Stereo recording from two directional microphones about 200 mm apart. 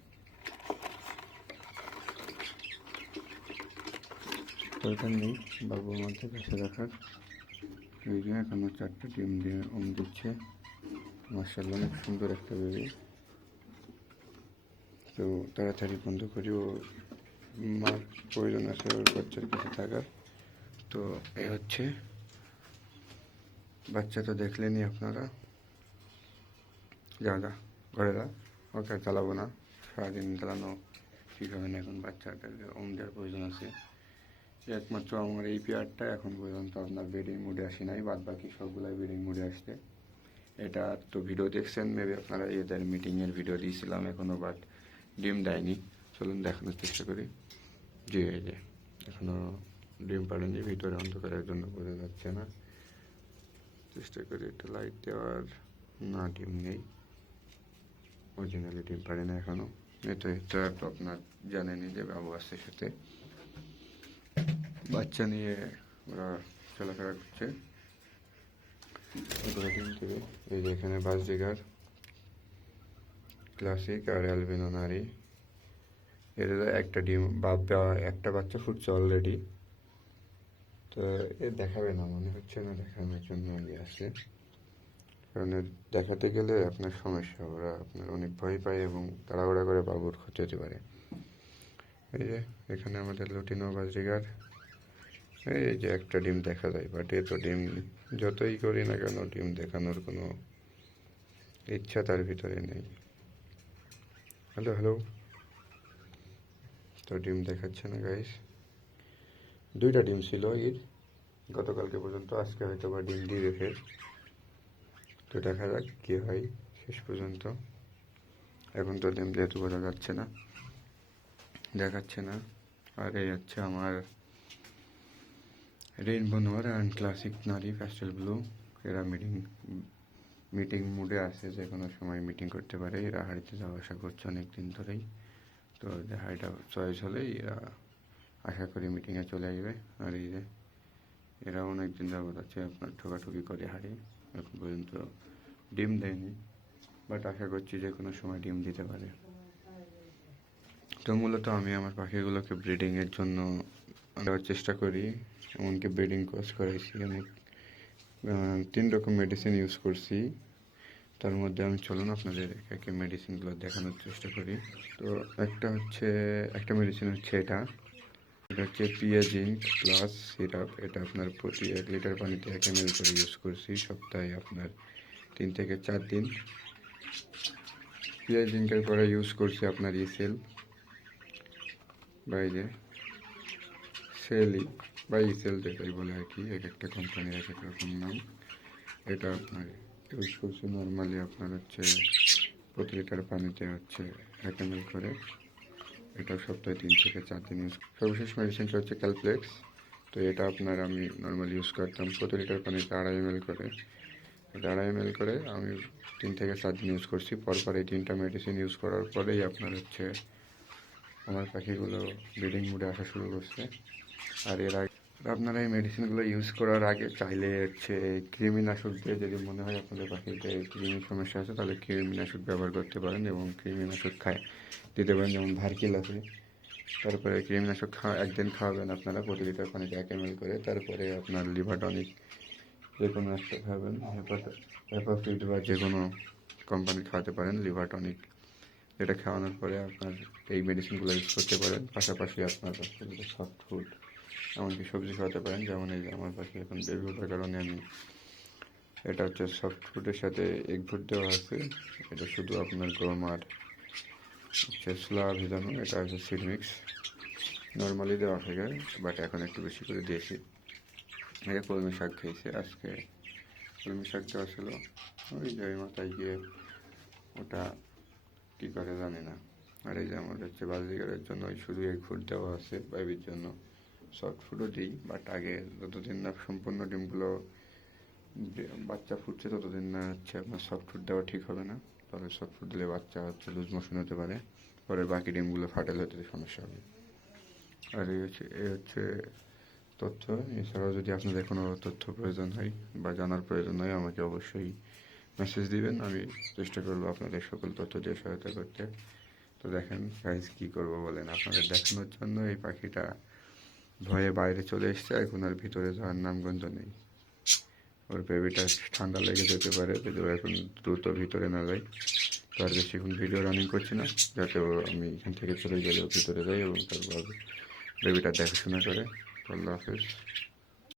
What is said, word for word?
দরকার নেই বাবুর মধ্যে বসে রাখার। এই যে এখনো চারটে ডিম দিয়ে ওম দিচ্ছে। মাশাআল্লাহ অনেক সুন্দর একটা বেবি। তো তাড়াতাড়ি বন্ধ করি, ও মার প্রয়োজন আছে ওর বাচ্চার কাছে থাকার। তো এই হচ্ছে বাচ্চা, তো দেখলেনই আপনারা। যা যা ঘরে যা, ওকে চালাবো না, সারাদিন চালানো ঠিক হবে না। এখন বাচ্চাটাকে ওম দেওয়ার প্রয়োজন আছে। একমাত্র আমার এই পেয়ারটা এখন পর্যন্ত আপনার ব্রিডিং মুডে আসি নাই, বাদ বাকি সবগুলাই ব্রিডিং মুডে আসছে। এটা তো ভিডিও দেখছেন মেবি আপনারা, এদের মিটিংয়ের ভিডিও দিয়েছিলাম এখনও, বাট ডিম দেয়নি। চলুন দেখানোর চেষ্টা করি। যে এই যে এখনও ডিম পাড়েনি, ভিতরে অন্ধকারের জন্য বোঝা যাচ্ছে না। চেষ্টা করি একটু লাইট দেওয়ার। না, ডিম নেই, অরিজিনালি ডিম পাড়ে না এখনও। এতো তো তো আপনার জানেনই যে বাবু আসছে সাথে, বাচ্চা নিয়ে ওরা চলাফেরা করছে। ডিম থেকে এই যে এখানে বাজরিগার ক্লাসিক আর অ্যালবিনো নারী, এর একটা ডিম বাপ দেওয়া, একটা বাচ্চা ফুটছে অলরেডি। তো এ দেখাবে না মনে হচ্ছে না, দেখানোর জন্য ইয়ে আসে, কারণ দেখাতে গেলে আপনার সমস্যা, ওরা আপনার অনেক ভয় পায় এবং তাড়াহুড়া করে বাবুর ক্ষতি হতে পারে। এই যে এখানে আমাদের লুটিনো বাজরিগার, এই যে একটা ডিম দেখা যায়, বাট এ তো ডিম যতই করি না কেন ডিম দেখানোর কোনো ইচ্ছা তার ভিতরে নেই। হ্যালো হ্যালো তো ডিম দেখাচ্ছে না গাইস। দুইটা ডিম ছিল ঈদ গতকালকে পর্যন্ত, আজকে হয়তো বা ডিম দিয়ে রেখে। তো দেখা যাক কী হয় শেষ পর্যন্ত। এখন তো ডিম যেহেতু বোঝা যাচ্ছে না, দেখাচ্ছে না। আর এই হচ্ছে আমার রেইনবো নোয়ার অ্যান্ড ক্লাসিক নারী প্যাস্টেল ব্লু। এরা মিটিং মিটিং মুডে আছে, যে কোনো সময় মিটিং করতে পারে। এরা হাড়িতে যাওয়া আসা করছে অনেক দিন ধরেই। তো যে হাড়িটা চয়েস হলেই এরা আশা করি মিটিংয়ে চলে আসবে। আর এই যে এরা অনেক দিন যাবত আছে আপনার ঠোকাঠুকি করে হাড়ি, এখন পর্যন্ত ডিম দেয়নি, বাট আশা করছি যে কোনো সময় ডিম দিতে পারে। তো মূলত আমি আমার পাখিগুলোকে ব্রিডিংয়ের জন্য দেওয়ার চেষ্টা করি, এমনকি ব্রিডিং কোর্স করাইছি। অনেক তিন রকম মেডিসিন ইউজ করছি, তার মধ্যে আমি চলুন আপনাদের একে মেডিসিনগুলো দেখানোর চেষ্টা করি। তো একটা হচ্ছে একটা মেডিসিন হচ্ছে এটা, এটা হচ্ছে পিয়াজিঙ্ক প্লাস সিরাপ। এটা আপনার প্রতি এক লিটার পানিতে এক এম এল করে ইউজ করছি। সপ্তাহে আপনার তিন থেকে চার দিন। পিয়াজিঙ্কের পরে ইউজ করছি আপনার ইসেল বাইরে সেলি বা ইসেল যেটাই বলে আর কি, এক একটা কোম্পানির এক এক রকম নাম। এটা আপনার ইউজ করছি নর্মালি আপনার হচ্ছে প্রতি লিটার পানিতে হচ্ছে এক এম এল করে। এটা সপ্তাহে তিন থেকে চার দিন ইউজ। সর্বশেষ মেডিসিনটা হচ্ছে ক্যালপ্লেক্স। তো এটা আপনার আমি নর্মালি ইউজ করতাম প্রতি লিটার পানিতে আড়াই এম এল করে। এটা আড়াই এম এল করে আমি তিন থেকে চার দিন ইউজ করছি। পরপর এই তিনটা মেডিসিন ইউজ করার পরেই আপনার হচ্ছে আমার পাখিগুলো ব্রিডিং মুডে আসা শুরু করছে। আর এর আগে আপনারা এই মেডিসিনগুলো ইউজ করার আগে চাইলে হচ্ছে কৃমিনাশক দিয়ে, যদি মনে হয় আপনাদের পাখিতে কৃমির সমস্যা আছে তাহলে কৃমিনাশক ব্যবহার করতে পারেন এবং কৃমিনাশক খায় দিতে পারেন, যেমন ভার্কিল আছে। তারপরে কৃমিনাশক খাওয়া একদিন খাওয়াবেন আপনারা প্রতি লিটার পানিতে এক এম এল করে। তারপরে আপনার লিভার টনিক যে কোনো একটা খাবেন, হেপাফিট বা যে কোনো কোম্পানি খাওয়াতে পারেন লিভার টনিক। এটা খাওয়ানোর পরে আপনার এই মেডিসিনগুলো ইউজ করতে পারেন। পাশাপাশি আপনার পাখিগুলো সফট ফুড এমনকি সবজি খাওয়াতে পারেন। যেমন এই যে আমার পাখি এখন বেবি ওঠার কারণে আমি এটা হচ্ছে সফট ফুডের সাথে এগ ফুড দেওয়া আছে। এটা শুধু আপনার গম আর হচ্ছে স্লা ভিজানো। এটা হচ্ছে সিড মিক্স, নর্মালি দেওয়া থাকে বাট এখন একটু বেশি করে দিয়েছি। এটা কলমি শাক খেয়েছে আজকে, কলমি শাক দেওয়া ছিল। ওই যে মাথায় গিয়ে ওটা কী করে জানি না। আর এই যে আমার হচ্ছে বাজিগারের জন্য ওই শুধু এগ ফুড দেওয়া আছে, বেবির জন্য সফট ফুডও দিই। বাট আগে যতদিন না সম্পূর্ণ ডিমগুলো বাচ্চা ফুটছে ততদিন না হচ্ছে আপনার সফট ফুড দেওয়া ঠিক হবে না। তবে সফট ফুড দিলে বাচ্চা হচ্ছে লুজ মোশন হতে পারে, পরে বাকি ডিমগুলো ফাটেল হতে সমস্যা হবে। আর এই হচ্ছে এই হচ্ছে তথ্য। এছাড়াও যদি আপনাদের কোনো তথ্য প্রয়োজন হয় বা জানার প্রয়োজন হয় আমাকে অবশ্যই মেসেজ দিবেন। আমি চেষ্টা করবো আপনাদের সকল তথ্য দিয়ে সহায়তা করতে। তো দেখেন গাইস কী করবো বলেন, আপনাদের দেখানোর জন্য এই পাখিটা ভয়ে বাইরে চলে এসছে। এখন আর ভিতরে যাওয়ার নামগন্ধ নেই। ওর বেবিটা ঠান্ডা লেগে যেতে পারে যদি ও এখন দ্রুত ভিতরে না যায়। তো আর বেশিক্ষণ ভিডিও রানিং করছি না, যাতে ও আমি এখান থেকে চলে গেলে ভিতরে যাই এবং তারপর বেবিটা দেখাশোনা করে। আল্লাহ হাফেজ।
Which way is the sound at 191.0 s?
Centre (ahead or behind).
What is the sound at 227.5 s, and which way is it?
Speech, centre (ahead or behind).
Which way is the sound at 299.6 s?
5° left (ahead or behind).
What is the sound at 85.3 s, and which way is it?
Speech, 10° left (ahead or behind).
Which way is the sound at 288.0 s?
5° left (ahead or behind).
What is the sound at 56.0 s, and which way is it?
Speech, centre (ahead or behind).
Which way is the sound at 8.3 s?
5° right (ahead or behind).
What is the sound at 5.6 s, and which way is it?
Speech, 10° left (ahead or behind).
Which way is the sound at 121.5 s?
15° left (ahead or behind).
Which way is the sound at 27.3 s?
Centre (ahead or behind).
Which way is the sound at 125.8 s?
5° left (ahead or behind).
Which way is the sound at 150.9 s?
5° right (ahead or behind).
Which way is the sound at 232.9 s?
25° right (ahead or behind).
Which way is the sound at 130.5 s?
15° left (ahead or behind).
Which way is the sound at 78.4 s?
35° left (ahead or behind).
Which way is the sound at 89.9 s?
20° left (ahead or behind).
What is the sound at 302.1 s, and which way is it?
Speech, 5° left (ahead or behind).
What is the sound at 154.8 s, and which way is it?
Speech, 10° right (ahead or behind).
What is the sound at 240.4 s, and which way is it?
Speech, 20° left (ahead or behind).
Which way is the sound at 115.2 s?
10° left (ahead or behind).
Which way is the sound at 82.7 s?
50° left (ahead or behind).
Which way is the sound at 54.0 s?
5° right (ahead or behind).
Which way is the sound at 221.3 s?
5° left (ahead or behind).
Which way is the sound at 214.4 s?
Centre (ahead or behind).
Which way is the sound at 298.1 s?
5° right (ahead or behind).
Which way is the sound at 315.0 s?
30° left (ahead or behind).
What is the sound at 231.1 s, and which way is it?
Speech, 5° left (ahead or behind).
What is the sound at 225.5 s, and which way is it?
Speech, 40° right (ahead or behind).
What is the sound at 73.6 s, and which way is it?
Speech, 5° left (ahead or behind).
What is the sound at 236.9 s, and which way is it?
Speech, 5° right (ahead or behind).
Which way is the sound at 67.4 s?
10° left (ahead or behind).